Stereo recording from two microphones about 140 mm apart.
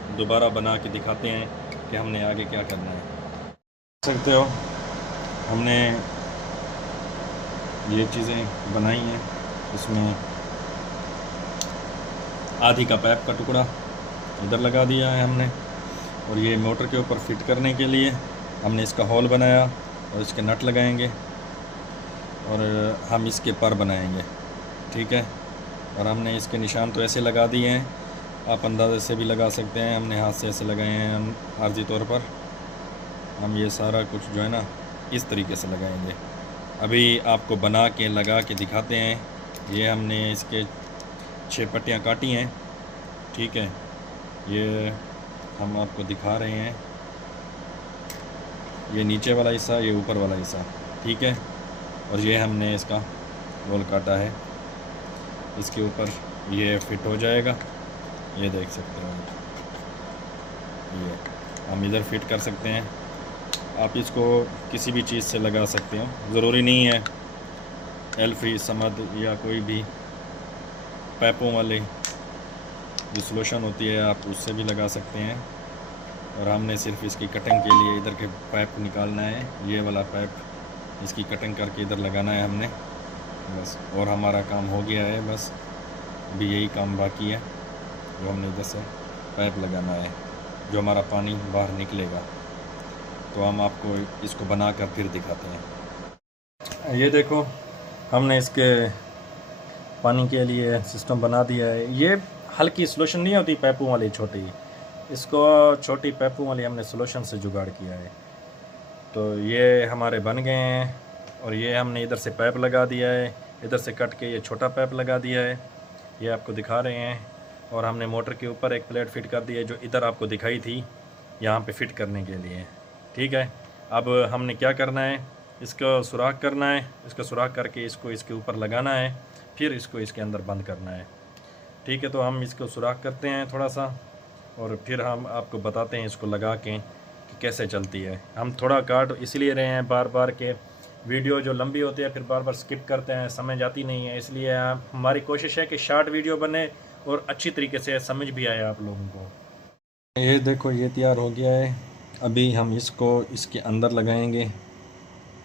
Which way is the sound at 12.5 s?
55° left (ahead or behind).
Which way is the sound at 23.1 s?
55° left (ahead or behind).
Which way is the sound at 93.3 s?
60° left (ahead or behind).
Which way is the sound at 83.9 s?
65° left (ahead or behind).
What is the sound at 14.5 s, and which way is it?
Speech, 50° left (ahead or behind).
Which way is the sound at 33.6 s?
70° left (ahead or behind).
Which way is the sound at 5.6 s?
55° left (ahead or behind).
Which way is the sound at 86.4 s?
65° left (ahead or behind).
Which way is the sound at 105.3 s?
30° left (ahead or behind).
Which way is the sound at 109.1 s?
15° left (ahead or behind).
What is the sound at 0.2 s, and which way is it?
Speech, 50° left (ahead or behind).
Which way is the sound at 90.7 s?
50° left (ahead or behind).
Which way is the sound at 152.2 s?
55° left (ahead or behind).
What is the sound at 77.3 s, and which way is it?
Speech, 70° left (ahead or behind).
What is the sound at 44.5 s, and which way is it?
Speech, 60° left (ahead or behind).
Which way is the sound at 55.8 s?
85° left.